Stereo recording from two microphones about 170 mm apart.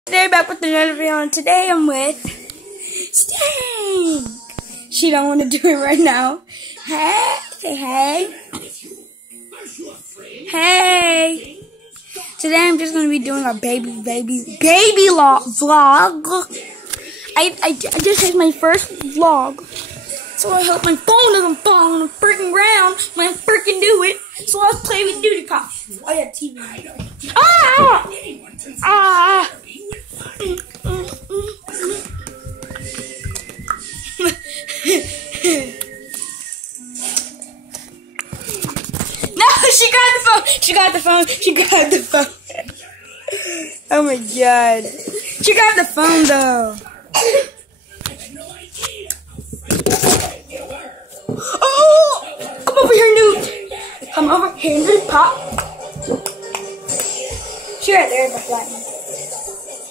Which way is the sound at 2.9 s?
20° right (ahead or behind).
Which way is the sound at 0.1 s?
Centre (ahead or behind).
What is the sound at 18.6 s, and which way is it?
Speech, 10° left (ahead or behind).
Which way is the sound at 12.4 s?
Centre (ahead or behind).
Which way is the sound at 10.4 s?
10° right (ahead or behind).